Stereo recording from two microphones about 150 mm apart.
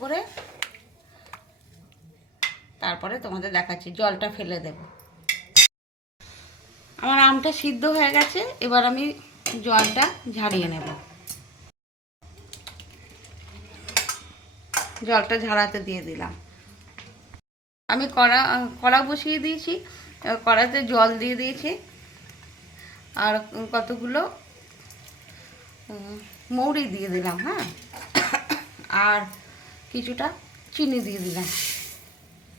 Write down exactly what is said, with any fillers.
করে তারপরে তোমাদের দেখাচ্ছি, জলটা ফেলে দেব। আমার আমটা সিদ্ধ হয়ে গেছে, এবার আমি জলটা ঝাড়িয়ে নেব। জলটা ঝাড়াতে দিয়ে দিলাম। আমি কড়া কড়া বসিয়ে দিয়েছি, কড়াতে জল দিয়ে দিয়েছি, আর কতগুলো মৌরি দিয়ে দিলাম, হ্যাঁ, আর কিছুটা চিনি দিয়ে দিলাম।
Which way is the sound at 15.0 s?
25° left (ahead or behind).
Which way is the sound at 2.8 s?
35° left (ahead or behind).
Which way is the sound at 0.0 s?
30° left (ahead or behind).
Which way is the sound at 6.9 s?
50° left (ahead or behind).